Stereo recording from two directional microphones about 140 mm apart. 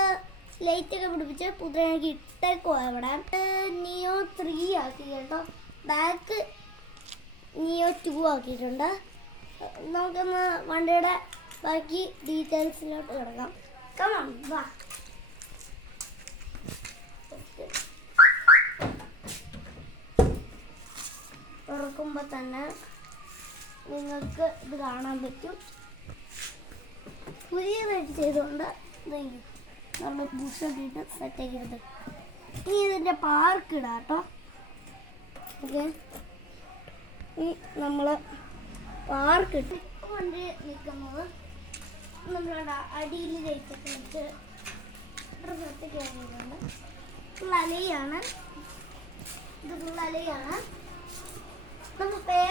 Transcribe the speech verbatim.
Light ഒക്കെ പിടിപ്പിച്ച് പുതിയ ഇട്ടേക്കോ ഇവിടെ. നിയോ ത്രീ ആക്കി കേട്ടോ. ബാക്ക് നിയോ ടു ആക്കിയിട്ടുണ്ട്. നമുക്കൊന്ന് വണ്ടിയുടെ ബാക്കി ഡീറ്റെയിൽസിലോട്ട് കിടക്കാം. കമോൺ വാ. തുറക്കുമ്പോൾ തന്നെ നിങ്ങൾക്ക് ഇത് കാണാൻ പറ്റും. പുതിയതായിട്ട് ചെയ്തുകൊണ്ട് നമ്മൾ ബൂസ്റ്റ് ഇട്ടിട്ട് സെറ്റ് ആക്കിയത്. ഇനി ഇതിൻ്റെ പാർക്ക് ഇടാം കേട്ടോ. ഓക്കെ, ഈ നമ്മൾ പാർക്ക് ഇട്ട് വണ്ടി നിൽക്കുന്നത് നമ്മളുടെ അടിയിൽ ലൈറ്റൊക്കെ വെച്ച് സെറ്റ് കയറിയിട്ടുണ്ട്. ഫുൾ അലയാണ്, ഇത് ഫുൾ അലയാണ്. നമ്മൾ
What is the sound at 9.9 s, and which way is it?
A child's voice, 30° left (ahead or behind).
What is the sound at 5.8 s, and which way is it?
A child's voice, 25° left (ahead or behind).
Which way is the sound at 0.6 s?
35° left (ahead or behind).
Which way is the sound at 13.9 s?
20° left (ahead or behind).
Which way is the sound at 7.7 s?
40° left (ahead or behind).